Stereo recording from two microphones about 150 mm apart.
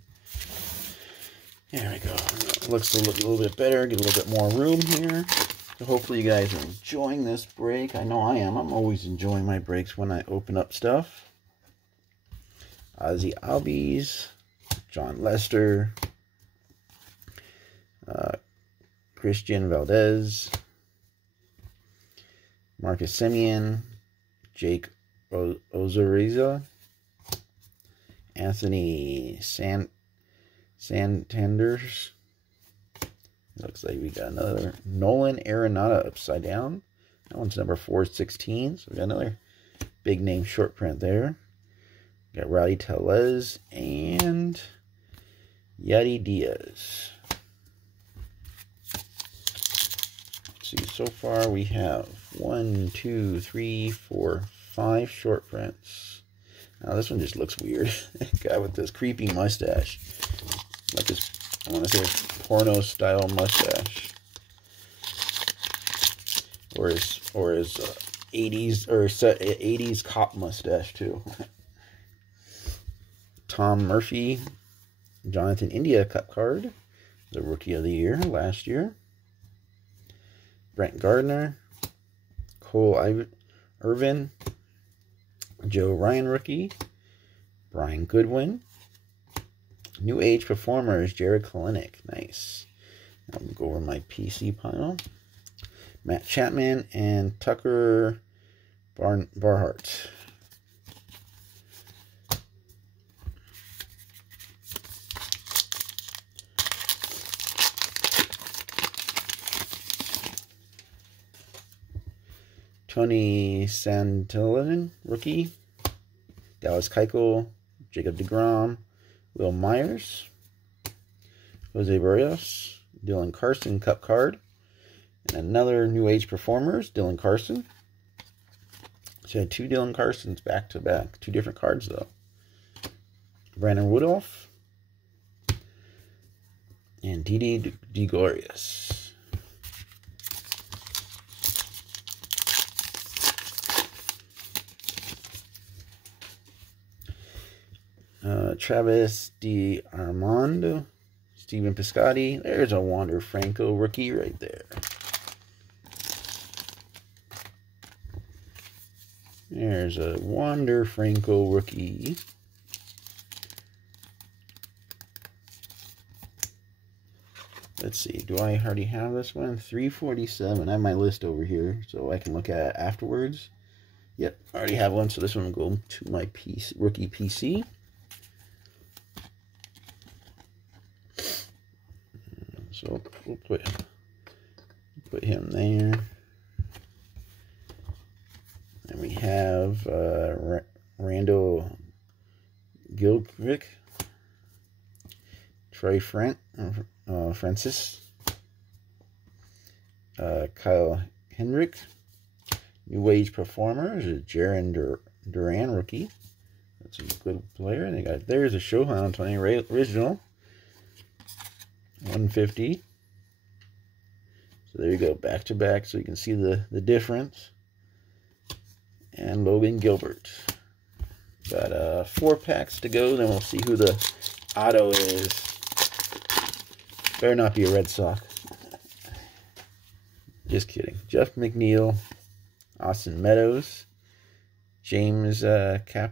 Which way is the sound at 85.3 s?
10° right (ahead or behind).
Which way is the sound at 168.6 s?
10° left (ahead or behind).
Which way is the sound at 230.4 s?
15° right (ahead or behind).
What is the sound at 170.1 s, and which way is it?
Speech, 25° right (ahead or behind).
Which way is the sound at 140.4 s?
5° right (ahead or behind).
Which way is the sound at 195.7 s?
15° right (ahead or behind).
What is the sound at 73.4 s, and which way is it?
Speech, 10° right (ahead or behind).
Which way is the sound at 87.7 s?
15° right (ahead or behind).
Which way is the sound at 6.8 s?
20° left (ahead or behind).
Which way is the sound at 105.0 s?
5° right (ahead or behind).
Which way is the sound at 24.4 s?
15° right (ahead or behind).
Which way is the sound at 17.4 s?
15° right (ahead or behind).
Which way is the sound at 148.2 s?
15° right (ahead or behind).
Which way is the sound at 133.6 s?
10° right (ahead or behind).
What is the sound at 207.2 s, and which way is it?
Speech, 10° right (ahead or behind).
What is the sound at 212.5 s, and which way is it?
Speech, 10° right (ahead or behind).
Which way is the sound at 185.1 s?
20° right (ahead or behind).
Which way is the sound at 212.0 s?
5° right (ahead or behind).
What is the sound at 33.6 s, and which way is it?
Speech, 15° right (ahead or behind).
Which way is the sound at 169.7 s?
10° right (ahead or behind).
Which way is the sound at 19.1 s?
15° right (ahead or behind).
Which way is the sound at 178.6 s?
5° right (ahead or behind).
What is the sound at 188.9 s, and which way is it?
Speech, 15° right (ahead or behind).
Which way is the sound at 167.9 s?
5° right (ahead or behind).